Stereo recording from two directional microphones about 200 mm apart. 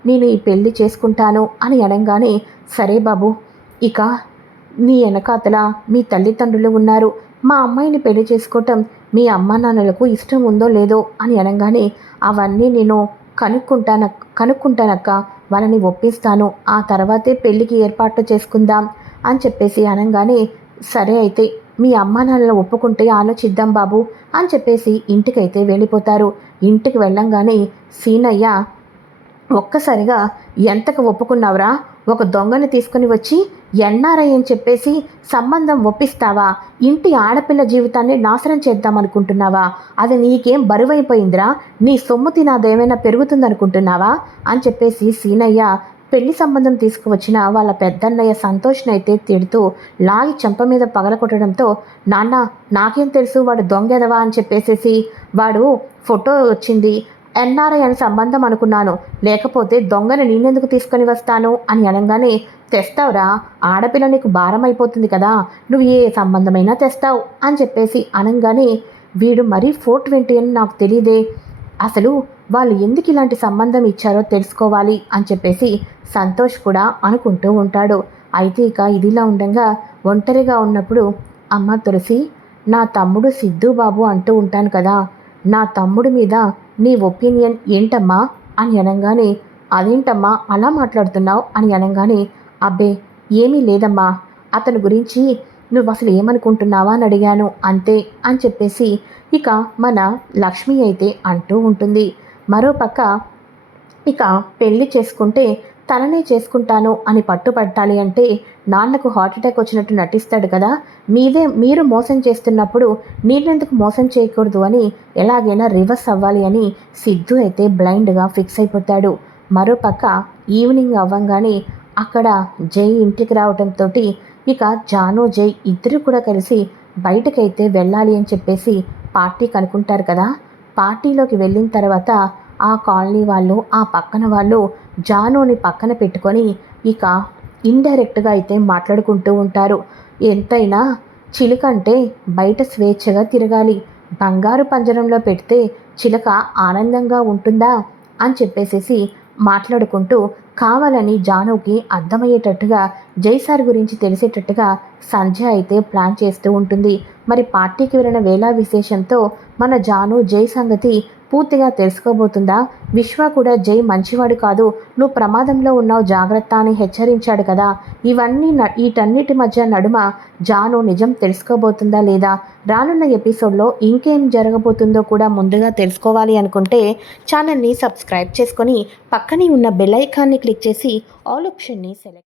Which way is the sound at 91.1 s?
20° right (ahead or behind).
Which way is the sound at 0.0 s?
20° right (ahead or behind).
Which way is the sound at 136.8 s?
20° right (ahead or behind).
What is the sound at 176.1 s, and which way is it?
A woman's voice, 5° right (ahead or behind).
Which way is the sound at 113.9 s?
15° right (ahead or behind).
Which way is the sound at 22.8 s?
15° right (ahead or behind).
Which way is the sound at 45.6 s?
20° right (ahead or behind).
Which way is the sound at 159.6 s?
20° right (ahead or behind).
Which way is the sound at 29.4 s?
20° right (ahead or behind).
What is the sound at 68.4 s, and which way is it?
A woman's voice, 20° right (ahead or behind).